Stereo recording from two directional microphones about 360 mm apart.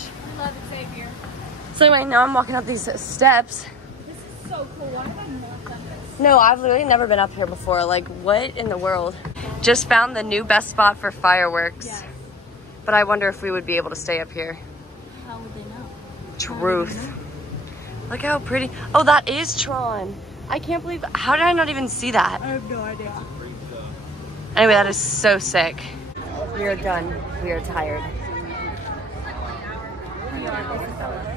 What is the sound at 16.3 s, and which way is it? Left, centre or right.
Speech, centre.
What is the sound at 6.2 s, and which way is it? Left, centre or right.
A woman's voice, left.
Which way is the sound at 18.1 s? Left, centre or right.
Centre.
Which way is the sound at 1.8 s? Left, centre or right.
Centre.